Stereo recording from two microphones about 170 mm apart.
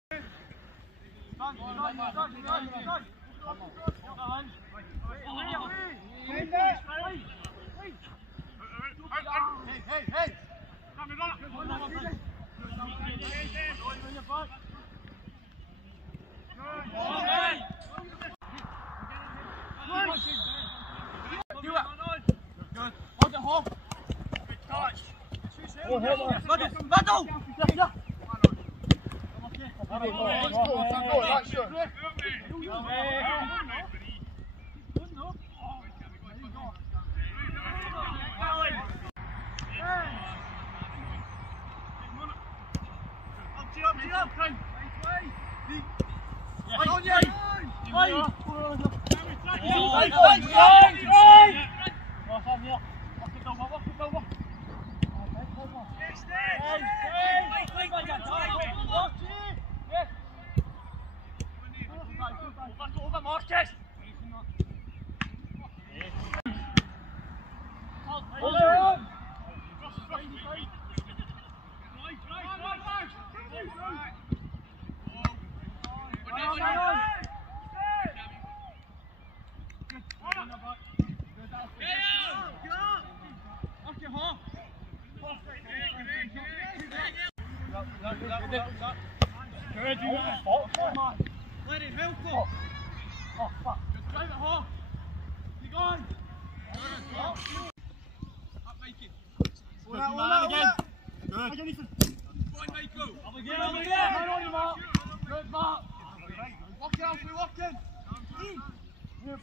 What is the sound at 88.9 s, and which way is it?
Basketball bounce, 15° right (ahead or behind).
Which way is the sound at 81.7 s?
40° right (ahead or behind).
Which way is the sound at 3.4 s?
25° right (ahead or behind).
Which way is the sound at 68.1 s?
35° right (ahead or behind).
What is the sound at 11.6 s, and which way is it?
Speech, 15° right (ahead or behind).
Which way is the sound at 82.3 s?
90° right.